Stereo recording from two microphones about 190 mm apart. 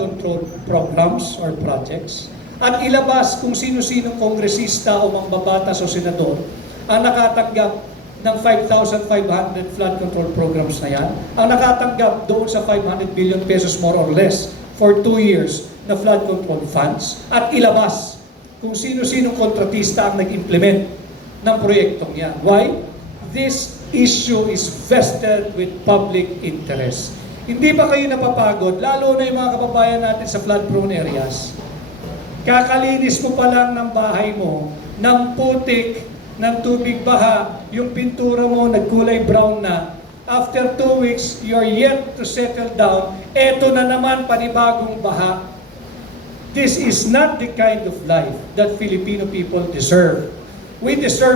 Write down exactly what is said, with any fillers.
control programs or projects at ilabas kung sino-sinong kongresista o mambabatas o senador ang nakatanggap ng five thousand five hundred flood control programs na yan, ang nakatanggap doon sa five hundred billion pesos more or less for two years na flood control funds, at ilabas kung sino-sinong kontratista ang nag-implement ng proyektong yan. Why? This issue is vested with public interest. Hindi ba kayo napapagod, lalo na yung mga kababayan natin sa flood-prone areas? Kakalinis mo pa lang ng bahay mo, ng putik, ng tubig baha, yung pintura mo nagkulay brown na. After two weeks, you're yet to settle down. Eto na naman, panibagong baha. This is not the kind of life that Filipino people deserve. We deserve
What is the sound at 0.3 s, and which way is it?
Speech, 70° right (ahead or behind).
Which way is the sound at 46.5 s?
70° right (ahead or behind).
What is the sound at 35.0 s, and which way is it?
A man's voice, 70° right (ahead or behind).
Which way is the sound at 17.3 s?
70° right (ahead or behind).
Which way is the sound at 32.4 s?
70° right (ahead or behind).